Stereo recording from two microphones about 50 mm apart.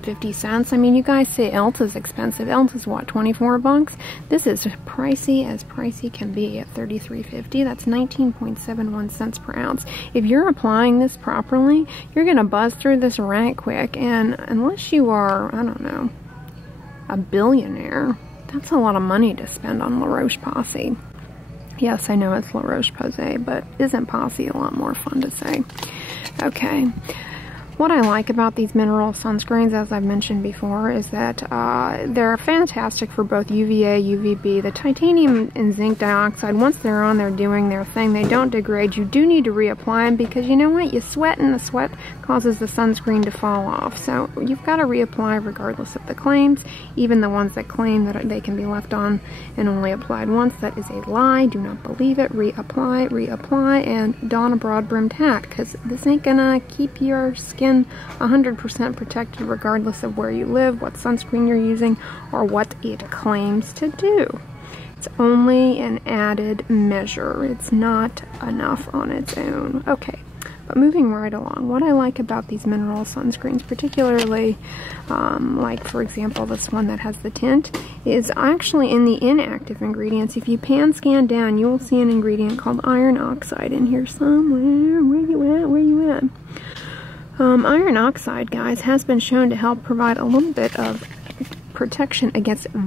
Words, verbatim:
fifty cents. I mean, you guys say Elta's expensive. Elta's what, twenty-four bucks? This is pricey as pricey can be at thirty-three fifty. That's nineteen point seven one cents per ounce. If you're applying this properly, you're gonna buzz through this right quick, and unless you are, I don't know, a billionaire, that's a lot of money to spend on La Roche-Posay. Yes, I know it's La Roche-Posay, but isn't Posay a lot more fun to say? Okay. What I like about these mineral sunscreens, as I've mentioned before, is that uh, they're fantastic for both U V A, U V B. The titanium and zinc dioxide, once they're on, they're doing their thing. They don't degrade. You do need to reapply them because you know what? You sweat and the sweat causes the sunscreen to fall off. So you've got to reapply regardless of the claims. Even the ones that claim that they can be left on and only applied once, that is a lie. Do not believe it. Reapply, reapply, and don a broad-brimmed hat because this ain't gonna keep your skin one hundred percent protected regardless of where you live, what sunscreen you're using, or what it claims to do. It's only an added measure. It's not enough on its own. Okay, but moving right along, what I like about these mineral sunscreens, particularly um, like for example this one that has the tint, is actually in the inactive ingredients. If you pan scan down, you will see an ingredient called iron oxide in here somewhere. Where you at? Where you at? Um, iron oxide, guys, has been shown to help provide a little bit of protection against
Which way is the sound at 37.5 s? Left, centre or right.
Left.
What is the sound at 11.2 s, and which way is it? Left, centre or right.
Speech, centre.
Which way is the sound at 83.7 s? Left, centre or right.
Right.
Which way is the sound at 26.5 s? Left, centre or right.
Left.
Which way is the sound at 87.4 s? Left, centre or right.
Left.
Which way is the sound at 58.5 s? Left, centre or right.
Left.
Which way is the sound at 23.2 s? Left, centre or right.
Left.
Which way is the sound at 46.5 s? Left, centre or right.
Left.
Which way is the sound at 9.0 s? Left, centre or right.
Left.